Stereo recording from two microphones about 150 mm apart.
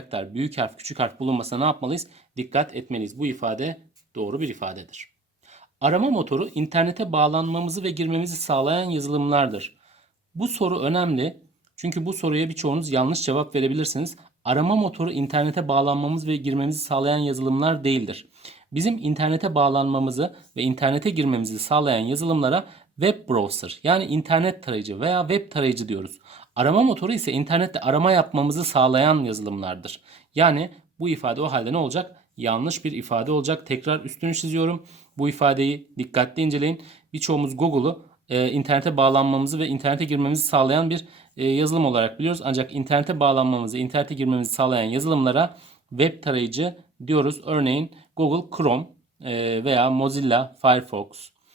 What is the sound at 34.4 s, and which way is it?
Speech, 50° right (ahead or behind).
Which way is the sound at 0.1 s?
40° right (ahead or behind).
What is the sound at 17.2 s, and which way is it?
Speech, 40° right (ahead or behind).